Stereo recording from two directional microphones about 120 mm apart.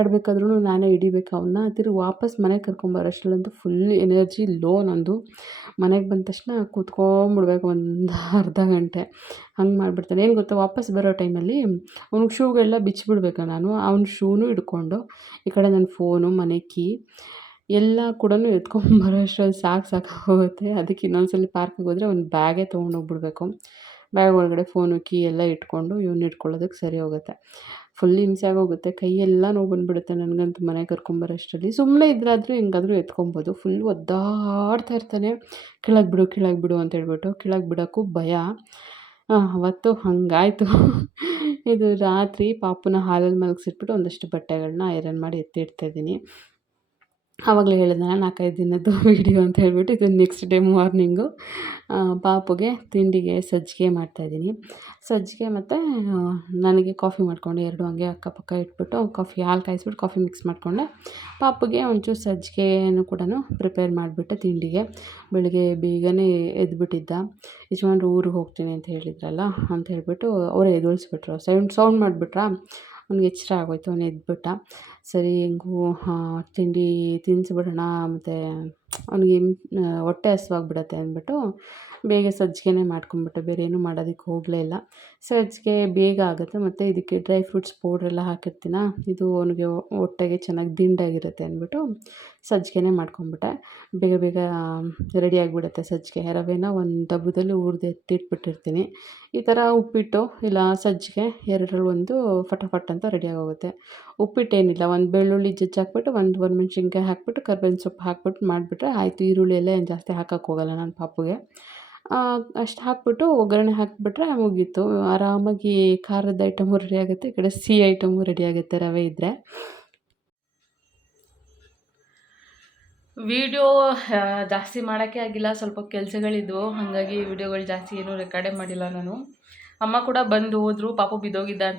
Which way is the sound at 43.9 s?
35° right (ahead or behind).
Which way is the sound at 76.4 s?
30° right (ahead or behind).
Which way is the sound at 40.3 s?
50° right (ahead or behind).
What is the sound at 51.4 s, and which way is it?
A woman's voice, 25° right (ahead or behind).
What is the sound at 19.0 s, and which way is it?
Speech, 35° right (ahead or behind).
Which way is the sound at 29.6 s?
20° right (ahead or behind).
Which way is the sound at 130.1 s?
Centre (ahead or behind).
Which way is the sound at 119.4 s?
20° right (ahead or behind).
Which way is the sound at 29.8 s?
35° right (ahead or behind).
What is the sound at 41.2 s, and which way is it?
Speech, 35° right (ahead or behind).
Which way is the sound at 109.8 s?
35° right (ahead or behind).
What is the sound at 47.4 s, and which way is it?
Speech, 35° right (ahead or behind).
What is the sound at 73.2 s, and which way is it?
Speech, 40° right (ahead or behind).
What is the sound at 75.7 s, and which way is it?
Mantra, 15° right (ahead or behind).